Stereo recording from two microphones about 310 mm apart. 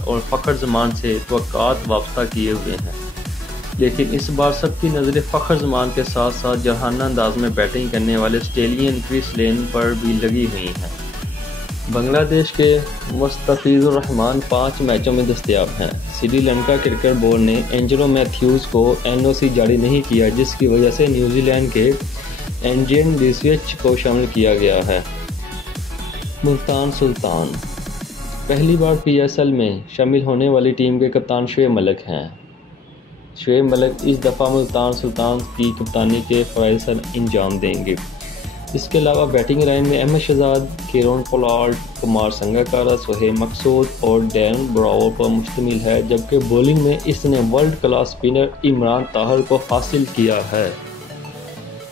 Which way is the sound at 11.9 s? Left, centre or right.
Centre.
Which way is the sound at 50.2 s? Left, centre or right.
Left.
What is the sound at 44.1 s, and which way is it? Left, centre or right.
Speech, centre.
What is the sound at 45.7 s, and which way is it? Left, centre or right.
Speech, centre.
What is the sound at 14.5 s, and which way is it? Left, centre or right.
Speech, centre.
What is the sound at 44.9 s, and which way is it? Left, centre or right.
Speech, centre.